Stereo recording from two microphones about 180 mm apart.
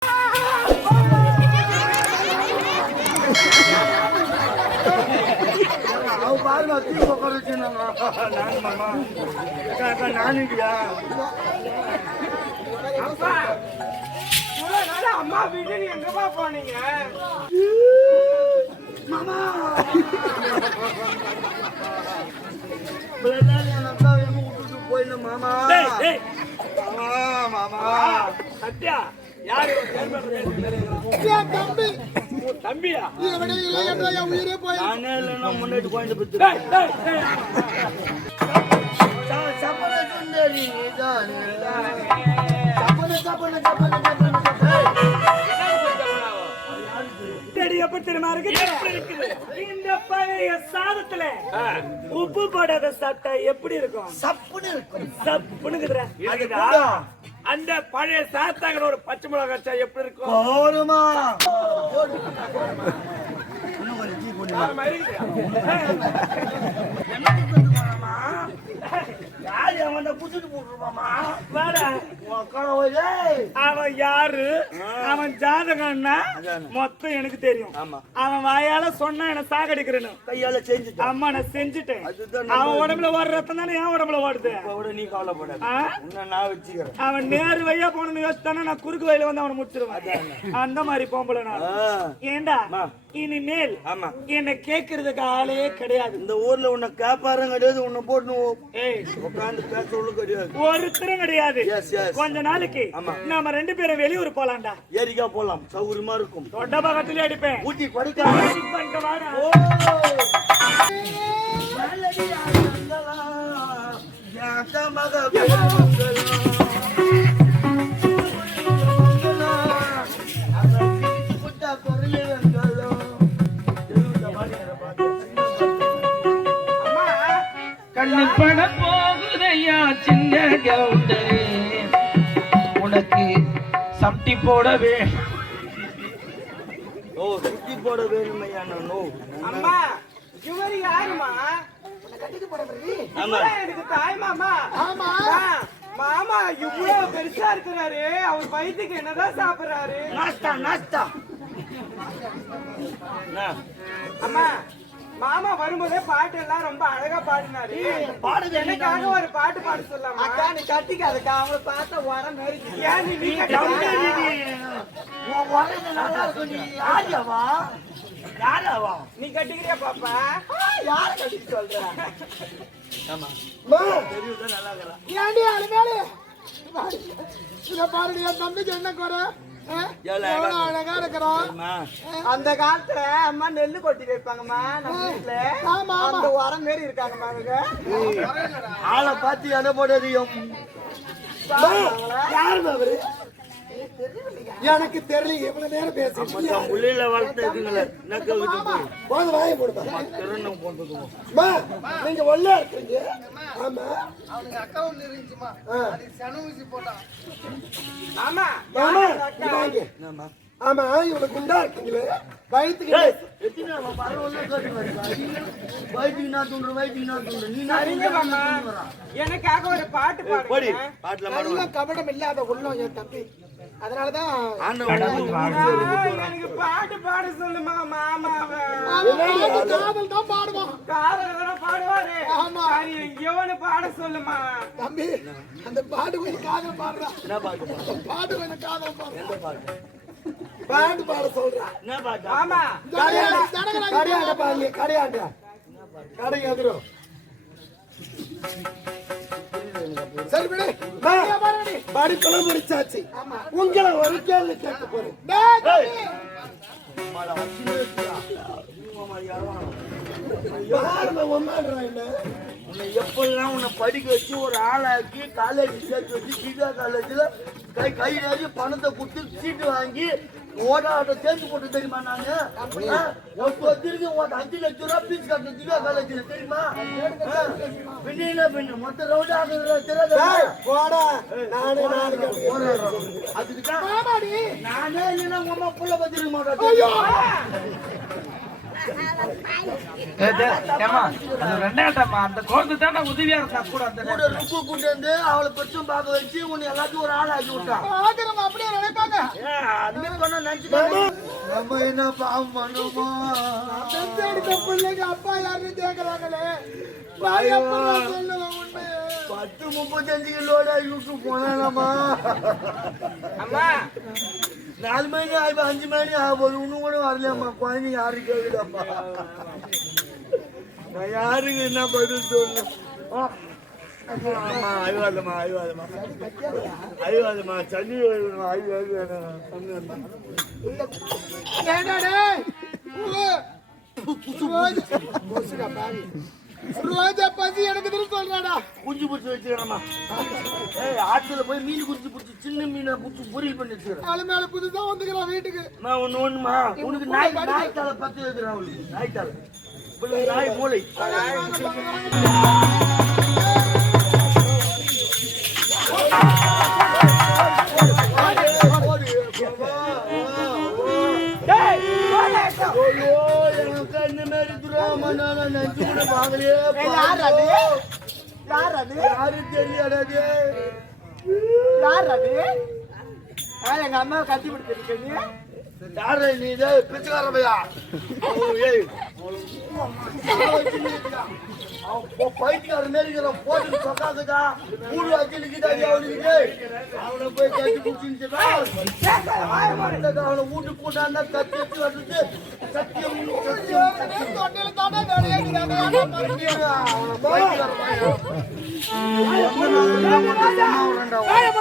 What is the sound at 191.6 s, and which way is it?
Speech, 10° left (ahead or behind).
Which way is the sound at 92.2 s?
5° left (ahead or behind).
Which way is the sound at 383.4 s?
Centre (ahead or behind).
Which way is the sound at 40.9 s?
25° right (ahead or behind).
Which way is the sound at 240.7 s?
15° left (ahead or behind).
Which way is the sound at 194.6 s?
10° left (ahead or behind).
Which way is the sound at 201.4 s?
15° left (ahead or behind).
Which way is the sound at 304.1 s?
10° right (ahead or behind).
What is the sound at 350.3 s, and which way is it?
A woman's voice, 10° right (ahead or behind).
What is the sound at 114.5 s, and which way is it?
A man's voice, 15° left (ahead or behind).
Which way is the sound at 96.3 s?
15° left (ahead or behind).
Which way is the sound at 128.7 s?
Centre (ahead or behind).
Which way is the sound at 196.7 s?
10° right (ahead or behind).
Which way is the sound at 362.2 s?
10° right (ahead or behind).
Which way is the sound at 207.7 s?
15° left (ahead or behind).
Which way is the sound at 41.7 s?
5° right (ahead or behind).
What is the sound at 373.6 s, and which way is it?
A man's voice, 10° right (ahead or behind).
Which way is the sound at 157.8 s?
Centre (ahead or behind).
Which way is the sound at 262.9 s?
10° left (ahead or behind).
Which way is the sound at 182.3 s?
15° left (ahead or behind).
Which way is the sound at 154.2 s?
15° left (ahead or behind).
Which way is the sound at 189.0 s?
Centre (ahead or behind).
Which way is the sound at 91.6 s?
15° left (ahead or behind).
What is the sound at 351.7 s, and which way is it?
A man's voice, 10° left (ahead or behind).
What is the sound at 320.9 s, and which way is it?
Speech, 10° right (ahead or behind).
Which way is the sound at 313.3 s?
Centre (ahead or behind).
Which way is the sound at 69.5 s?
15° left (ahead or behind).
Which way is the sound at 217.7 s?
10° left (ahead or behind).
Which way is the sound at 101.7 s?
15° left (ahead or behind).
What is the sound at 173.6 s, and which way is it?
A woman's voice, 20° left (ahead or behind).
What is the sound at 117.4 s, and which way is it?
Music, centre (ahead or behind).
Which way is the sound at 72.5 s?
15° left (ahead or behind).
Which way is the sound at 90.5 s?
5° left (ahead or behind).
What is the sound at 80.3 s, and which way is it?
A man's voice, 15° left (ahead or behind).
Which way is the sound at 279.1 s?
10° left (ahead or behind).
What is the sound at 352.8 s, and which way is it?
Music, centre (ahead or behind).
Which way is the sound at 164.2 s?
Centre (ahead or behind).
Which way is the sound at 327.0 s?
10° right (ahead or behind).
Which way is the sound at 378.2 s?
5° right (ahead or behind).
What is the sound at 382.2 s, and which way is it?
Speech, 35° left (ahead or behind).